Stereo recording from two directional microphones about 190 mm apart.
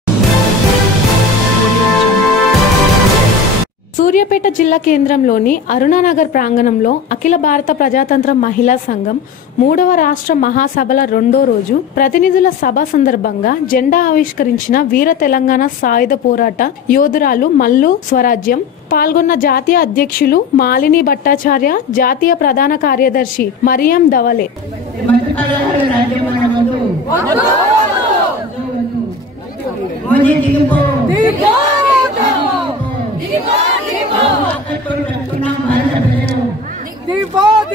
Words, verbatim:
సూర్యాపేట జిల్లా కేంద్రంలోని అరుణానగర్ ప్రాంగణంలో అఖిల భారత ప్రజాతంత్ర మహిళా సంఘం మూడవ రాష్ట్ర మహాసభల రెండో రోజు ప్రతినిధుల సభ సందర్భంగా జెండా ఆవిష్కరించిన వీర తెలంగాణ సాయుధ పోరాట యోధురాలు మల్లు స్వరాజ్యం పాల్గొన్న జాతీయ అధ్యక్షులు మాలిని భట్టాచార్య, జాతీయ ప్రధాన కార్యదర్శి మరియం దవలే.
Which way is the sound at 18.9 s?
50° left (ahead or behind).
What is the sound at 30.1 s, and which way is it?
A man's voice, 10° left (ahead or behind).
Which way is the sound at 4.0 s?
45° left (ahead or behind).